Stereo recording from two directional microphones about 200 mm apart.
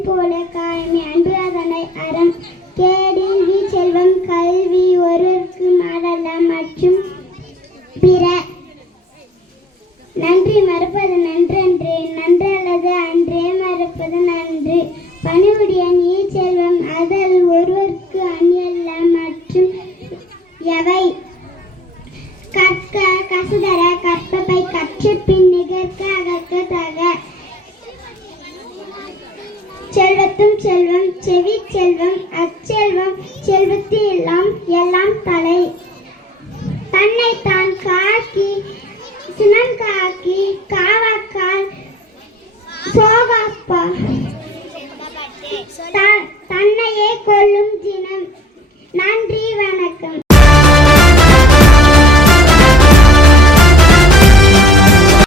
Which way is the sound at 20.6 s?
50° left (ahead or behind).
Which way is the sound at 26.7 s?
45° left (ahead or behind).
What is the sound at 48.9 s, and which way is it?
Child singing, 45° left (ahead or behind).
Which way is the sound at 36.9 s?
45° left (ahead or behind).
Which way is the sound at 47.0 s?
45° left (ahead or behind).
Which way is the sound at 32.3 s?
40° left (ahead or behind).